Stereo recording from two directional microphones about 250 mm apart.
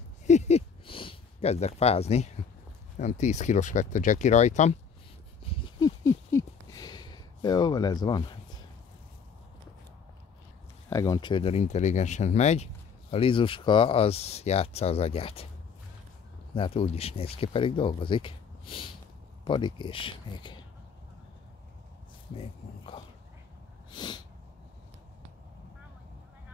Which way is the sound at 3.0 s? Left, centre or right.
Left.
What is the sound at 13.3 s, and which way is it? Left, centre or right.
Speech, left.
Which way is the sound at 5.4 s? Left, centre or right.
Centre.